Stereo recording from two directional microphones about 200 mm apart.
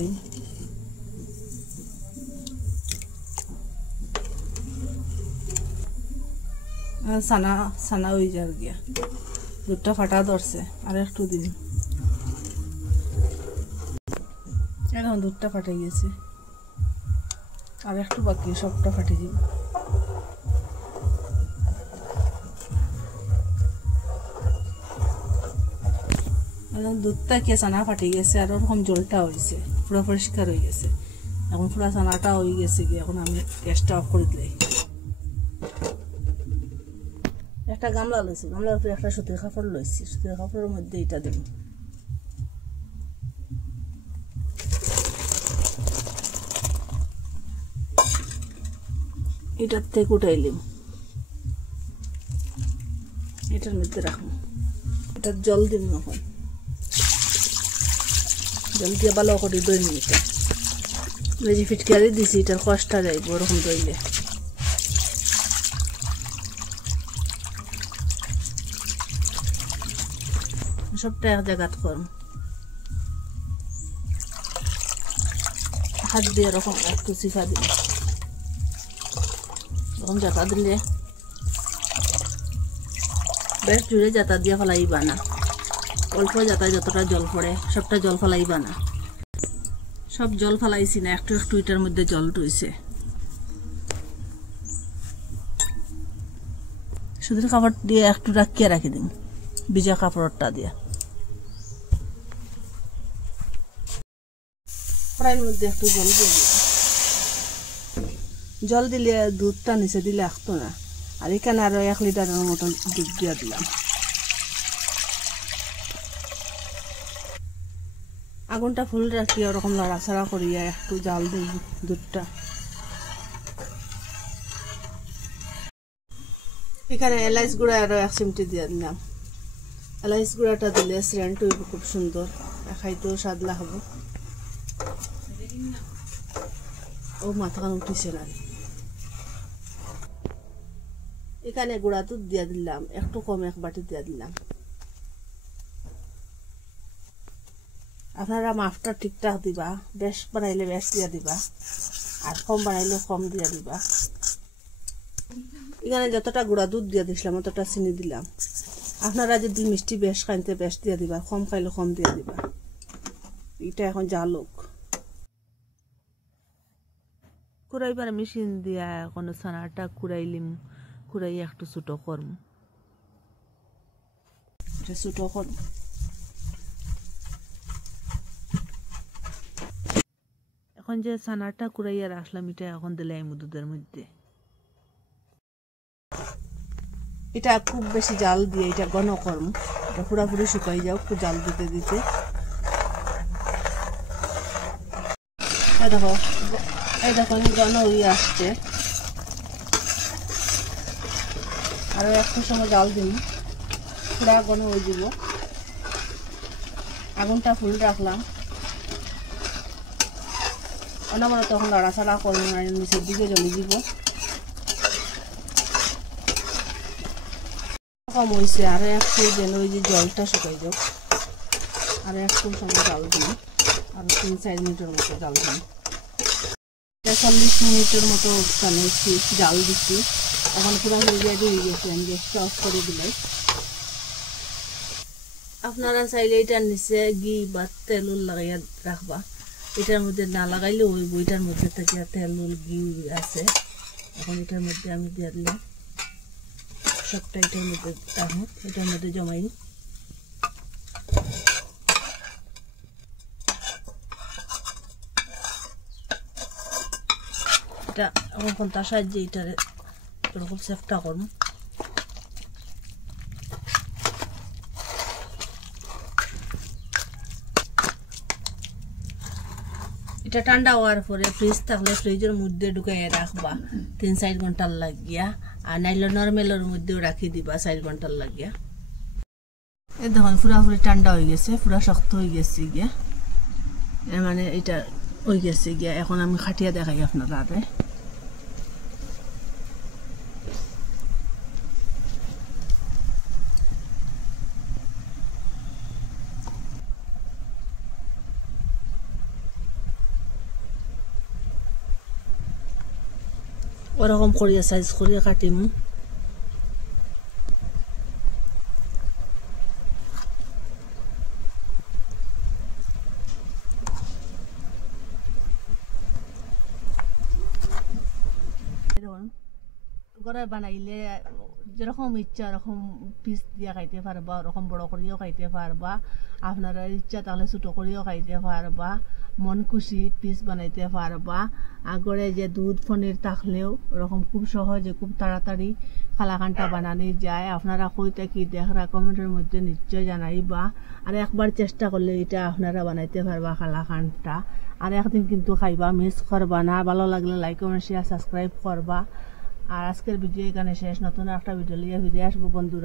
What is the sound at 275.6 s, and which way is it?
Speech, 25° left (ahead or behind).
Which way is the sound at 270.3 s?
35° left (ahead or behind).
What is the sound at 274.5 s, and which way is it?
A woman's voice, 10° left (ahead or behind).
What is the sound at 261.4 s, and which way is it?
Stir, 30° left (ahead or behind).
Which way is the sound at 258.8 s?
30° left (ahead or behind).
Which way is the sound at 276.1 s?
45° left (ahead or behind).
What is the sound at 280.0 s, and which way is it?
A woman's voice, centre (ahead or behind).